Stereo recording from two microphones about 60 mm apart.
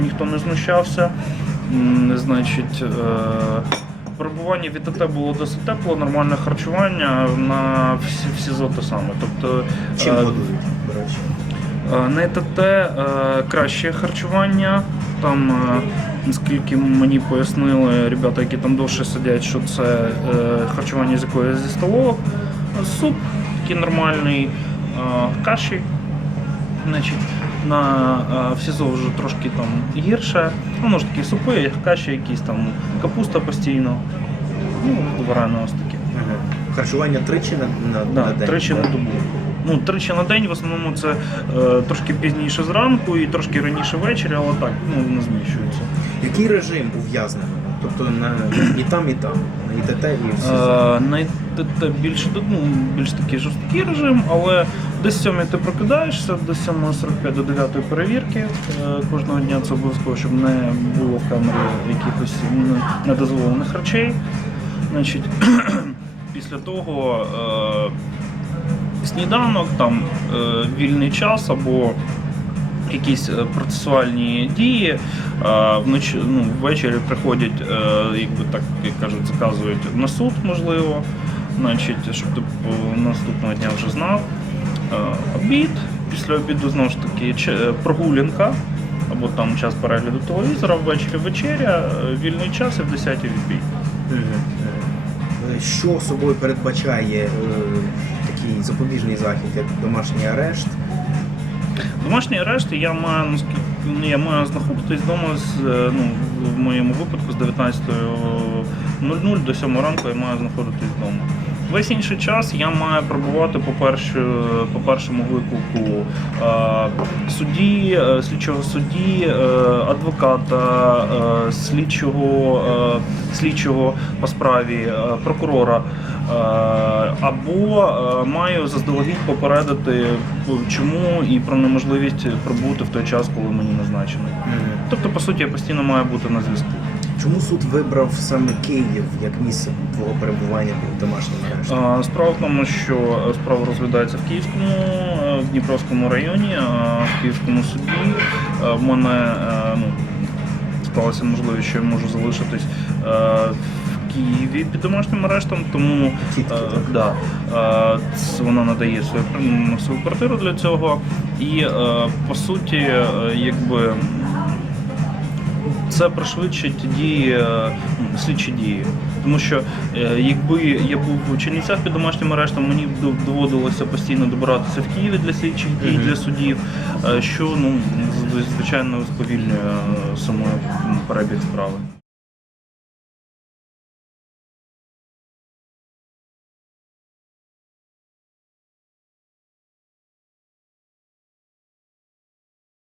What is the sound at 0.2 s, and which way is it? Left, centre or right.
Speech, centre.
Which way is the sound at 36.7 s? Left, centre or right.
Right.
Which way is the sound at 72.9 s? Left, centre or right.
Centre.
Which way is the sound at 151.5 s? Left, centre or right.
Centre.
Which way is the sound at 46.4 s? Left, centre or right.
Right.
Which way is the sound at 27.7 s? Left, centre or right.
Centre.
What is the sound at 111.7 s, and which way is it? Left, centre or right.
Mantra, centre.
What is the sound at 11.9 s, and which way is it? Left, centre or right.
Speech, centre.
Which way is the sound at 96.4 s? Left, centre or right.
Right.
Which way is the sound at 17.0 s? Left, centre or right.
Centre.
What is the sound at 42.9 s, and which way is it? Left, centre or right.
Speech, centre.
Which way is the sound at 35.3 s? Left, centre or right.
Centre.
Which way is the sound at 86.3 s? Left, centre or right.
Centre.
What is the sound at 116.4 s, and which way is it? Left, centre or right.
Mantra, centre.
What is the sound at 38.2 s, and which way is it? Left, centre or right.
Speech, centre.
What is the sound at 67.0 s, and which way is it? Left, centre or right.
Speech, centre.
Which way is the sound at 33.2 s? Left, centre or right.
Centre.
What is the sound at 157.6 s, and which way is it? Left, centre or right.
Speech, centre.